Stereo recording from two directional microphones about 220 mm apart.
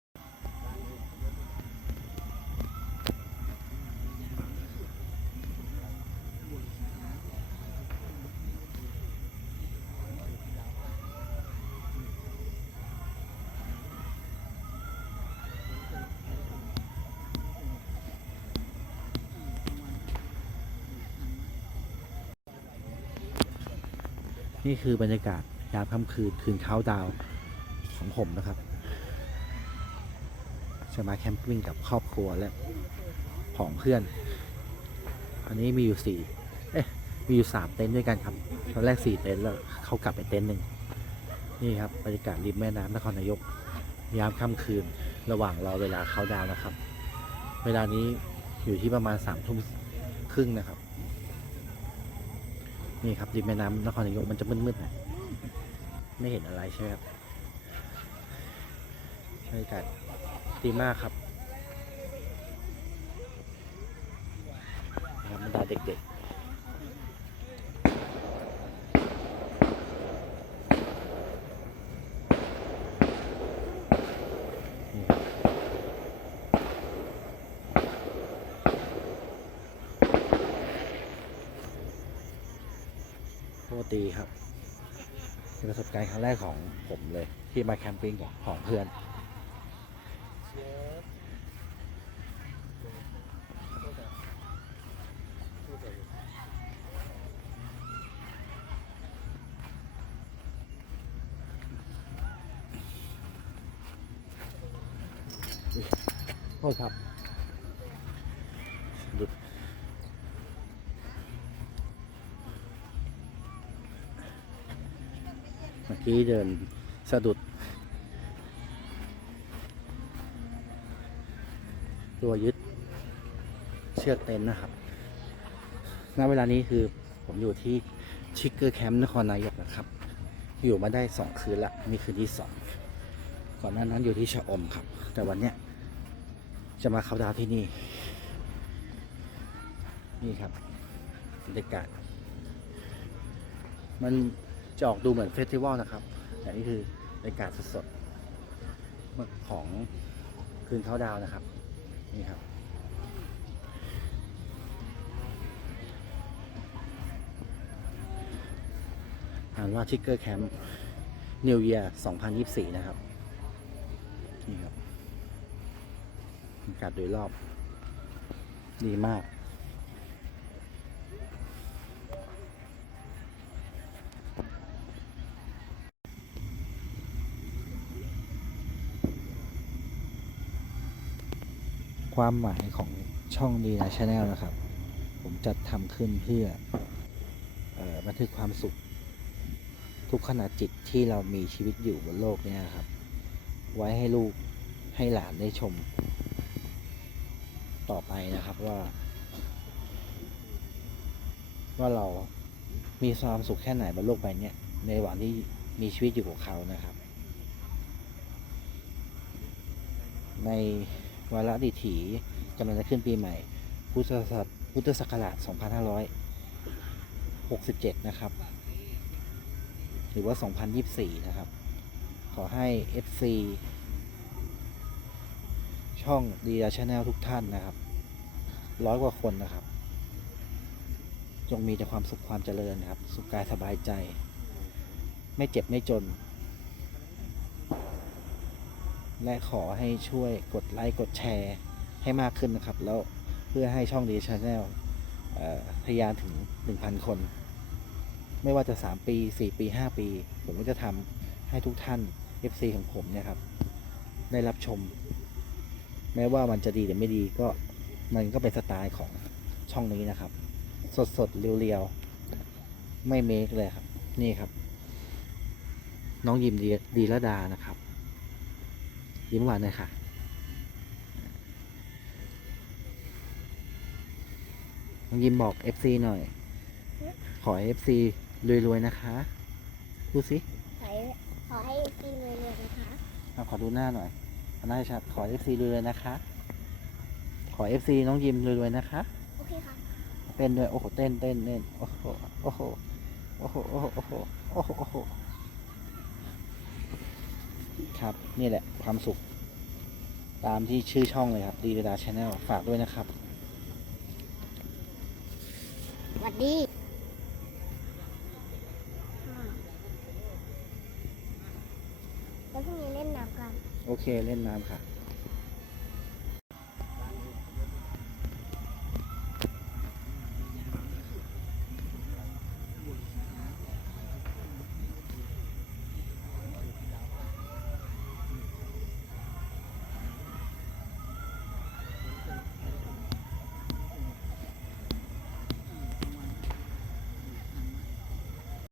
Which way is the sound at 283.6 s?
5° left (ahead or behind).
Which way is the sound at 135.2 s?
15° right (ahead or behind).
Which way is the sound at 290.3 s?
5° right (ahead or behind).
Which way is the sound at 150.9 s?
10° right (ahead or behind).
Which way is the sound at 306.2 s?
15° right (ahead or behind).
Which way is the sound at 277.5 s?
5° left (ahead or behind).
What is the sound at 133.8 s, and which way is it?
Speech, 35° right (ahead or behind).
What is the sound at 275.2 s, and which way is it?
Speech, 5° left (ahead or behind).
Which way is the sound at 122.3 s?
10° right (ahead or behind).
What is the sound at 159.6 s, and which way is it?
Speech, 10° right (ahead or behind).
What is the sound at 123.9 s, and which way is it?
Speech, 10° right (ahead or behind).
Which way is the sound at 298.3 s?
Centre (ahead or behind).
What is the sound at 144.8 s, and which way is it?
Speech, 5° right (ahead or behind).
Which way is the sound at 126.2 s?
10° right (ahead or behind).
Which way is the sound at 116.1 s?
10° right (ahead or behind).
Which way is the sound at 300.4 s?
5° right (ahead or behind).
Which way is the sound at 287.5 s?
Centre (ahead or behind).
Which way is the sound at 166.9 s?
5° right (ahead or behind).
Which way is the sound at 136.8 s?
10° right (ahead or behind).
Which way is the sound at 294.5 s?
10° right (ahead or behind).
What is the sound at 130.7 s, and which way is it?
Speech, 15° right (ahead or behind).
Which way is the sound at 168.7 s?
10° right (ahead or behind).